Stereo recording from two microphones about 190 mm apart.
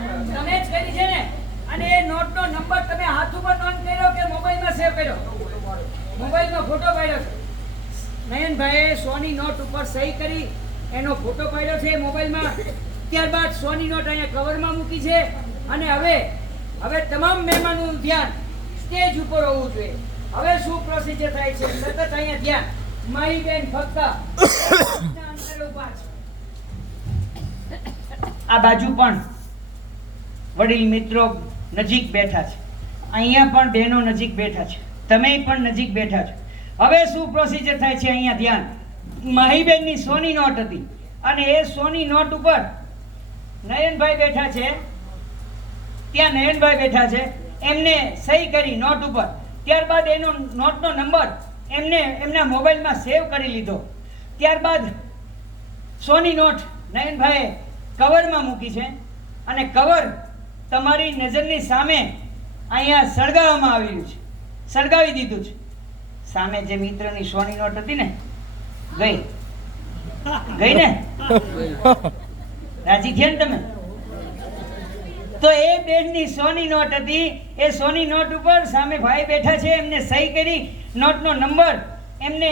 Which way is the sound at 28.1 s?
40° right (ahead or behind).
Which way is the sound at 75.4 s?
40° right (ahead or behind).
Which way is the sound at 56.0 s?
40° right (ahead or behind).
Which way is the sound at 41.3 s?
40° right (ahead or behind).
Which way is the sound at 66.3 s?
40° right (ahead or behind).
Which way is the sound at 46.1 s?
40° right (ahead or behind).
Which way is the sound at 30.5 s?
40° right (ahead or behind).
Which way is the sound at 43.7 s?
40° right (ahead or behind).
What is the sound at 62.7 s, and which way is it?
A man's voice, 40° right (ahead or behind).